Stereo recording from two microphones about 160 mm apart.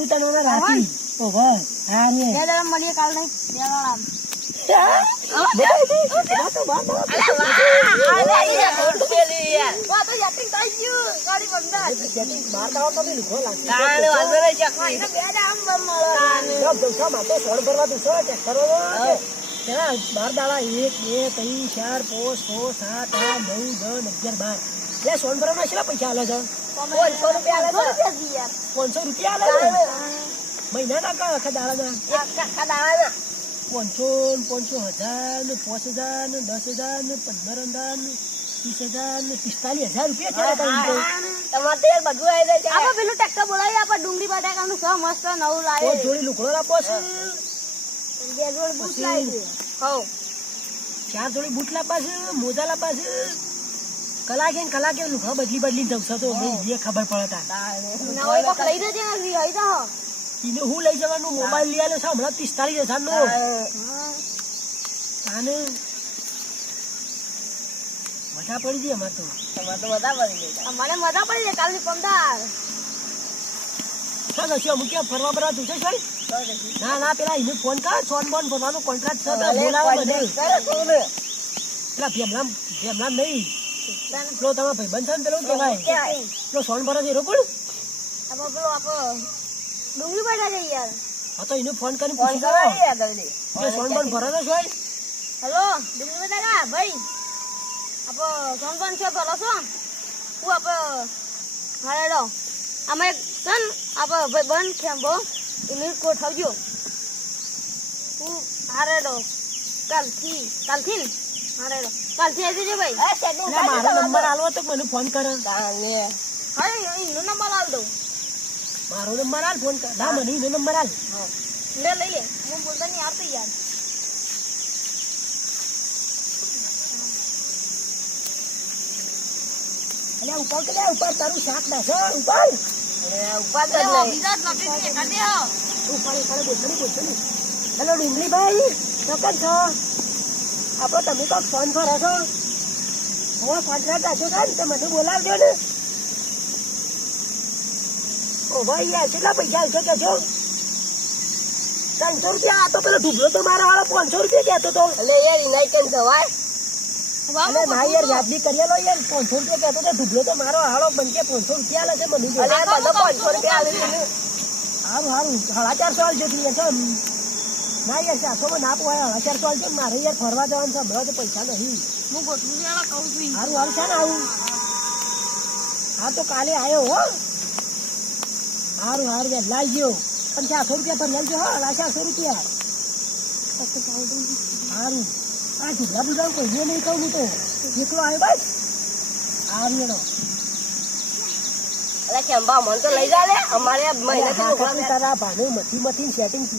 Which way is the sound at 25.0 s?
Centre (ahead or behind).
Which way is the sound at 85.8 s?
15° left (ahead or behind).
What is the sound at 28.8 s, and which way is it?
Speech, centre (ahead or behind).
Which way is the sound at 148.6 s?
15° left (ahead or behind).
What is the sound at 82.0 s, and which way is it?
Speech, 5° right (ahead or behind).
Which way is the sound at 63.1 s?
15° left (ahead or behind).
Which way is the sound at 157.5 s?
15° left (ahead or behind).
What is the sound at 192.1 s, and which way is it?
Speech, 10° right (ahead or behind).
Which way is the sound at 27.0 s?
15° left (ahead or behind).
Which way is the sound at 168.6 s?
15° left (ahead or behind).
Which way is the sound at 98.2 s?
10° right (ahead or behind).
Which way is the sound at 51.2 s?
Centre (ahead or behind).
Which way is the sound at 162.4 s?
15° right (ahead or behind).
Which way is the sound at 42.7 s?
10° right (ahead or behind).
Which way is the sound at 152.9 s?
20° left (ahead or behind).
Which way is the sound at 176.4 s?
10° left (ahead or behind).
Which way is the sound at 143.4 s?
10° left (ahead or behind).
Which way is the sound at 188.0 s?
20° left (ahead or behind).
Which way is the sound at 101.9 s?
15° right (ahead or behind).